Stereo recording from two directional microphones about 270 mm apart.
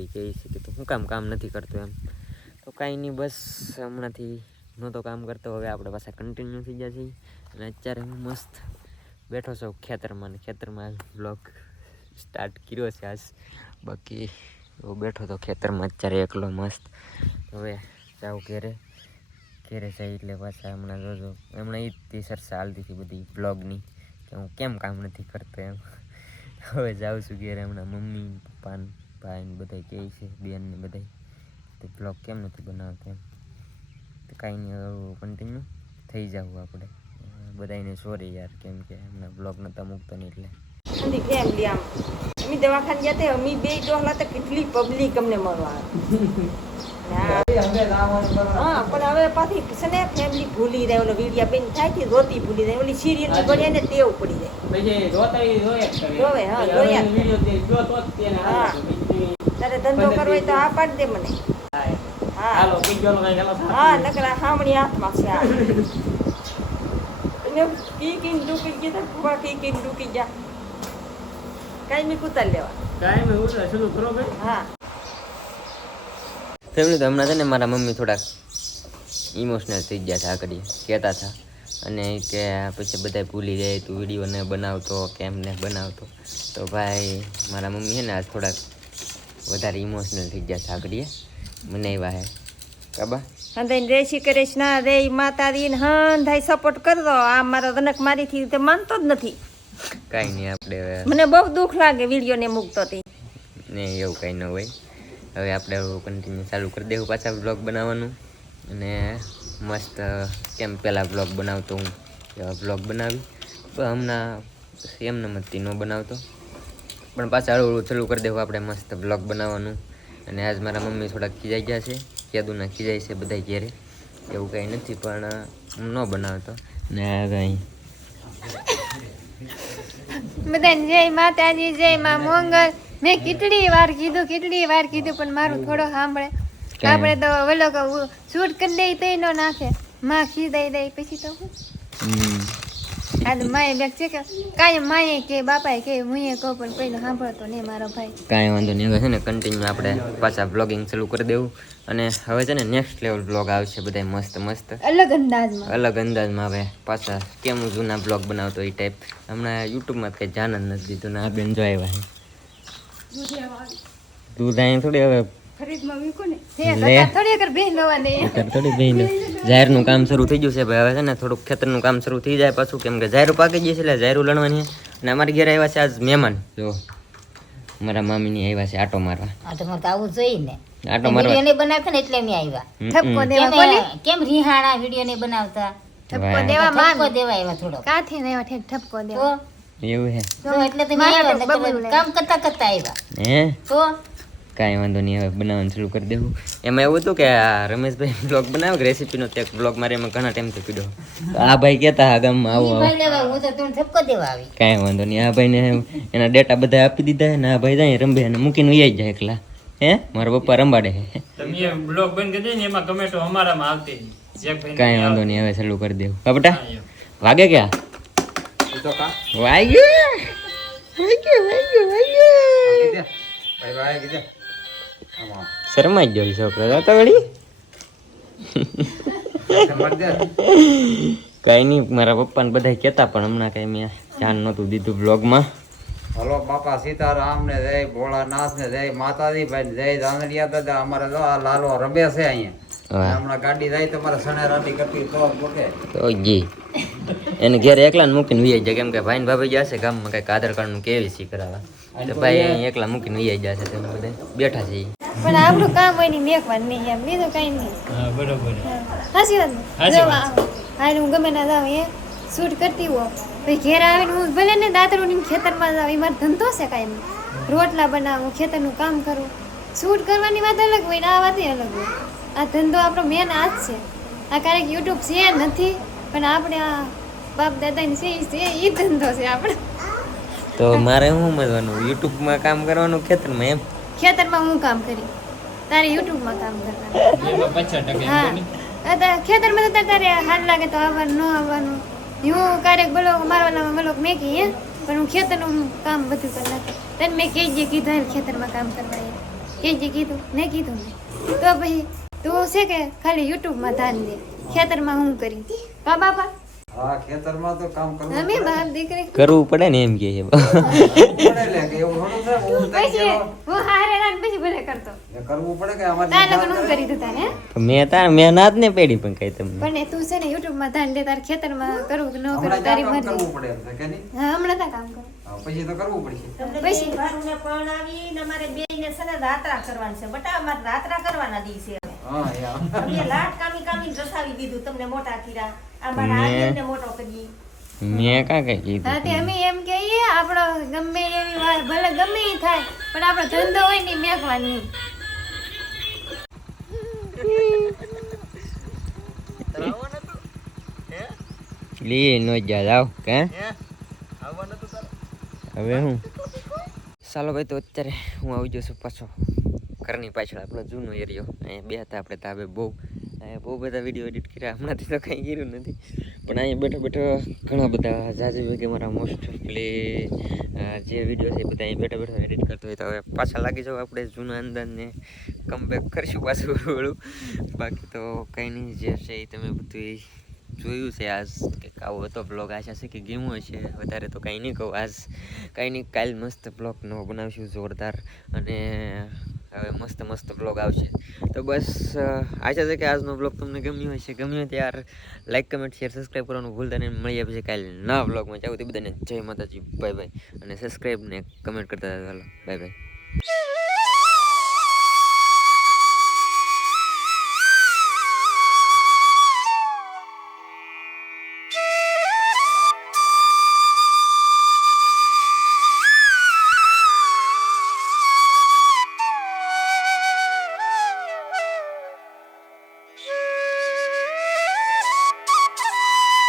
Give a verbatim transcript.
કહે છે કે તો હું કામ કામ નથી કરતો એમ. તો કાંઈ નહીં, બસ હમણાંથી નહોતો કામ કરતો, હવે આપણે પાછા કન્ટિન્યુ થઈ ગયા છીએ. અને અત્યારે હું મસ્ત બેઠો છું ખેતરમાં, ને ખેતરમાં બ્લોગ સ્ટાર્ટ કર્યો છે આજ. બાકી હું બેઠો તો ખેતરમાં અત્યારે એકલો મસ્ત. હવે જાઉં ઘેરે, ઘેરે જાય એટલે પાછા હમણાં જોજો, હમણાં એ જ ચર્ચા ચાલતી હતી બધી બ્લોગની કે હું કેમ કામ નથી કરતો એમ. હવે જાઉં છું ઘેરે, હમણાં મમ્મી પપ્પા ભાઈ ને બધા કહે છે, બેન ને બધા તો બ્લોગ કેમ નથી બનાવતો એમ. તો કાંઈ નહીં, હવે કન્ટિન્યુ થઈ જવું આપણે. બધાને સોરી યાર, કેમ કે હમણાં બ્લોગ નહોતા મૂકતો ને એટલે. કેમ આમ અમે દવાખાને ગયા હતા, અમે બે ડોહલા તો કેટલી પબ્લિક અમને મળવા હા, પણ હવે પાછી છે ને ફેમિલી ભૂલી જાય, ઓલો વિડિયા બેન થાય છે રોતી ભૂલી જાય, ઓલી સિરિયલ ની ઘડિયા ને ટેવ પડી જાય રોવે. હા તારે ધંધો કરવો તો આ પાડ દે મને. હા નકરા હામણી હાથમાં છે આ કી કી ડૂકી ગયા તા કી કી ડૂકી ગયા. કાઈ મી કુતર લેવા કાઈ મે ઉતરા શરૂ કરો ભાઈ. હા ફેમિલી તો હમણાં છે ને મારા મમ્મી થોડાક ઇમોશનલ થઈ ગયા હતા, આગળ કહેતા હતા. અને કે પછી બધા ભૂલી જાય તું વિડીયો ને બનાવતો કેમ ને બનાવતો. તો ભાઈ મારા મમ્મી છે ને આજ થોડાક વધારે ઇમોશનલ થઈ ગયા છે આગળ મને એવા હે કાબા હંધાઈ રે શ્રી કૃષ્ણ રે માતાજી ને હંધાઈ સપોર્ટ કરતો. આ મારા રનક મારીથી તે માનતો જ નથી. કાંઈ નહીં, આપણે મને બહુ દુઃખ લાગે વિડીયો ને મૂકતો હતી ને એવું કાંઈ ન હોય. હવે આપણે કન્ટિન્યુ ચાલુ કરી દેવું પાછા બ્લોગ બનાવવાનું. અને મસ્ત કેમ પહેલાં બ્લોગ બનાવતો હું એવા બ્લોગ બનાવી, પણ હમણાં એમને મતથી ન બનાવતો, પણ પાછા હળવું ચાલુ કરી દેવું આપણે મસ્ત બ્લોગ બનાવવાનું. અને આજ મારા મમ્મી થોડાક ખીજાઈ ગયા છે, કેદુના ખીજાય છે બધા ઘેરે, એવું કાંઈ નથી પણ હું ન બનાવતો. ને કંઈ બધાને જય માતાજી, જય માં મોંગલ. મેં કેટલી વાર કીધું કેટલી વાર કીધું પણ મારું થોડો સાંભળે. આપણે તો ઓલો શૂટ કરી દઈ તો ન નાખે, માં ખી દઈ દઈ પછી તો આ માએ બેગ છે કે કાંઈ માએ કે બાપાએ કે હું એ કહું પણ કોઈને સાંભળતો નહીં મારો ભાઈ. કાંઈ વાંધો નહીં, હવે છે ને કન્ટિન્યુ આપણે પાછા બ્લોગિંગ ચાલુ કરી દેવું. અને હવે છે ને નેક્સ્ટ લેવલ બ્લોગ આવશે બધા મસ્ત મસ્ત અલગ અંદાજમાં અલગ અંદાજમાં. હવે પાછા કેમ જૂના બ્લોગ બનાવતો એ ટાઈપ. હમણાં યુટ્યુબમાં કંઈ જાન જ નથી દીધું ને આ બેન જો આવ્યા છે દૂધ અહીં થોડી હવે જાહેરનું કામ શરૂ થઈ ગયું છે ભાઈ. હવે છે ને થોડુંક ખેતરનું કામ શરૂ થઈ જાય પાછું, કેમ કે જાહેરું પાકી ગઈ છે એટલે જાહેરું લણવાની. અને અમારી ઘરે આવ્યા છે આજ મહેમાન, જો મારા મામીની આવ્યા છે આટો મારવા. આટો મારવા આવું જોઈએ ને, આટો મારવા વિડિયો ને બનાવતા ને એટલે અમે આવ્યા. ઠપકો દેવા કેમ રીહાણા વિડિયો ને બનાવતા, ઠપકો દેવા ઠપકો દેવા આવ્યા થોડો કાથી ને આવ્યા ઠેક ઠપકો દેવા એવું હે તો એટલે તમે આવ્યા કામ કરતા કરતા આવ્યા હે. તો કાંઈ વાંધો નહીં, હવે બનાવવાનું શરૂ કરી દેવું. એમાં એવું હતું કે આ રમેશભાઈ બ્લોગ બનાવ્યો કે રેસીપીનો તે બ્લોગ મારે એમાં ઘણા ટાઈમથી પીડ્યો. આ ભાઈ કહેતા હા ગામમાં આવું કાંઈ વાંધો નહીં. આ ભાઈને એના ડેટા બધા આપી દીધા ને આ ભાઈ જાય રંબે અને મૂકીને વહી જાય એકલા. હે મારા પપ્પા રંબાડે બ્લોગ બંધ કરી દે ને એમાં કમેન્ટો અમારામાં આવતી. કાંઈ વાંધો નહીં, હવે ચાલુ કરી દેવું. બટા વાગે ક્યાં વાગ્યો વાગ્યો વાગ્યો વાગ્યો શરમાઈ ગયો છોકરો. તો વળી કઈ નહીં, મારા પપ્પા ને બધા કેતા પણ હમણાં કઈ મેં ધ્યાન નતું દીધું બ્લોગમાં. હલો બાપા સીતારામ ને જય ભોળાનાથ ને જય માતાજી ભાઈ જય દાંદડિયા દાદા. અમારે તો આ લાલો રમે છે અહીંયા. હમણાં ગાડી જાય તો મારે સણે રાતી કરતી તો ગોઠે તો જી એને ઘેર એકલા ને મૂકીને વી જાય, કેમ કે ભાઈ ને ભાભી જશે ગામમાં કઈક આધાર કાર્ડ નું કેવીસી કરાવવા, તો ભાઈ એકલા મૂકીને વી જશે. તેમ બધા બેઠા છે પણ આપણું કામ હોય ની મેકવાનું નહીં એમ, બીજું કઈ નહીં. હા બરોબર, હાસી વાત હાસી વાત. હા હું ગમે ના જાવ એ શૂટ કરતી હો પછી ઘેર આવીને હું ભલે ને દાતરું ની ખેતરમાં જાવ, એ મારો ધંધો છે કાંઈ નહીં. રોટલા બનાવું, ખેતરનું કામ કરું, શૂટ કરવાની વાત અલગ હોય ને આ વાત અલગ હોય. આ ધંધો આપણો મેન આ જ છે. આ ક્યારેક યુટ્યુબ છે નથી પણ આપણે આ બાપ દાદાની છે એ ધંધો છે આપણે. તો મારે શું સમજવાનું, યુટ્યુબમાં કામ કરવાનું ખેતરમાં? એમ ખેતરમાં હું કામ કરી, તારે યુટ્યુબમાં કામ કરવાનું. હા ખેતરમાં તો તારે હાલ લાગે તો આવવાનું ન આવવાનું. હું ક્યારેક બોલો મારવાના બોલો મેં કહીએ પણ હું ખેતરનું કામ બધું કરી નાખું. તને મેં કઈ જે કીધું ખેતરમાં કામ કરવા, કઈ જે કીધું નહીં કીધું ને તો પછી તું છે કે ખાલી યુટ્યુબમાં ધ્યાન દે, ખેતરમાં હું કરી બા બાપા. હા ખેતરમાં તો કામ કરવું અમે બાપ દીકરી કરવું પડે ને એમ કે છે. પડે લે કે એવું થોડું છે. હું પછી હું હારે રાન પછી ભલે કરતો એ કરવું પડે કે અમારે તારે લગન હું કરી દેતા ને. મેં તાર મહેનત ને પેડી પણ કઈ તમને પણ તું છે ને યુટ્યુબમાં ધ્યાન દે, તાર ખેતરમાં કરવું કે ન કરવું તારી મરજી. કરવું પડે એમ છે કે નહીં? હા હમણાં તા કામ કરો પછી તો કરવું પડશે. પછી ભાઈને પણ આવી ને અમારે બેયને છે ને રાત્રા કરવાની છે બટા, અમારે રાત્રા કરવાના દી છે. હા યાર અમે લાટ કામી કામી રસાવી દીધું તમને મોટા કીરા. મેં કાં કઈ કીધું? હા તે અમે એમ કહીએ આપણો ગમે એવી વાત ભલે ગમે એ થાય પણ આપણો ધંધો હોય ને મેકવાની. લી નો જા જાવ કે હવે હું ચાલો ભાઈ. તો અત્યારે હું આવી જઉં છું પાછો ઘરની પાછળ, આપણો જૂનો એરિયો. અહીંયા બે હતા આપણે તાબે બહુ અહીંયા બહુ બધા વિડીયો એડિટ કર્યા, હમણાંથી તો કંઈ કર્યું નથી પણ અહીંયા બેઠો બેઠો ઘણા બધા જાજી ભેગે મારા મોસ્ટલી જે વિડીયો છે બધા અહીંયા બેઠા બેઠા એડિટ કરતો હોય. તો હવે પાછા લાગી જાવ આપણે જૂના અંદાજને કમબેક કરીશું પાછું વળું. બાકી તો કંઈ નહીં, જે છે એ તમે બધું જોયું છે. આજ કંઈક આવો હતો બ્લોગ, આશા છે કે ગેમો છે. વધારે તો કાંઈ નહીં કહું, આજ કાંઈ નહીં, કાલ મસ્ત બ્લોગ નવો બનાવીશું જોરદાર, અને હવે મસ્ત મસ્ત બ્લોગ આવશે. તો બસ આશા છે કે આજનો બ્લોગ તમને ગમ્યો હશે. ગમ્યો ત્યાર લાઈક કમેન્ટ શેર સબસ્ક્રાઈબ કરવાનું ભૂલતા નહીં. મળી પછી કાલે નવા બ્લોગમાં. જાવ તે બધાને જય માતાજી, બાય બાય, અને સબસ્ક્રાઈબ ને કમેન્ટ કરતા ચાલો, બાય બાય.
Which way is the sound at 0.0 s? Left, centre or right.
Centre.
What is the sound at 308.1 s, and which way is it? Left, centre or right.
A woman's voice, centre.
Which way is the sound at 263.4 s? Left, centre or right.
Centre.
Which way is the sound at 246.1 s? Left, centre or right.
Centre.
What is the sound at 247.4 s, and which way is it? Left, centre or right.
A man's voice, right.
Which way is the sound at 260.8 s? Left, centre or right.
Centre.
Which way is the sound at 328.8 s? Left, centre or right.
Centre.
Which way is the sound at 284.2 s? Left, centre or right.
Centre.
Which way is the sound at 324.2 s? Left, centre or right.
Centre.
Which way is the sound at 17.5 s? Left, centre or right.
Centre.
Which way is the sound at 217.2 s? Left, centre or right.
Centre.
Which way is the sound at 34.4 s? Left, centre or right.
Centre.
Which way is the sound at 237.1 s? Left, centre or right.
Centre.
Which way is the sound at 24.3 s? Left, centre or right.
Centre.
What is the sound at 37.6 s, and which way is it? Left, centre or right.
Speech, centre.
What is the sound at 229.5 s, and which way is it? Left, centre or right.
Speech, centre.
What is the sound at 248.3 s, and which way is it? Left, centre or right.
Speech, centre.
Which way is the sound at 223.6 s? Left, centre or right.
Centre.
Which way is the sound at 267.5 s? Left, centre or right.
Centre.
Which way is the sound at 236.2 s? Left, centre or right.
Centre.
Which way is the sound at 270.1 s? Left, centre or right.
Centre.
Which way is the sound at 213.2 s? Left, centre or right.
Centre.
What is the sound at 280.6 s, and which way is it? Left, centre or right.
A woman's voice, centre.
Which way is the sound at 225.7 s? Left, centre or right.
Right.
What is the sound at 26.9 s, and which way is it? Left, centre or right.
Speech, centre.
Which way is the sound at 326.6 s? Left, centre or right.
Centre.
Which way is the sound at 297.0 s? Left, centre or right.
Centre.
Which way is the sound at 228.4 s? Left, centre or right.
Centre.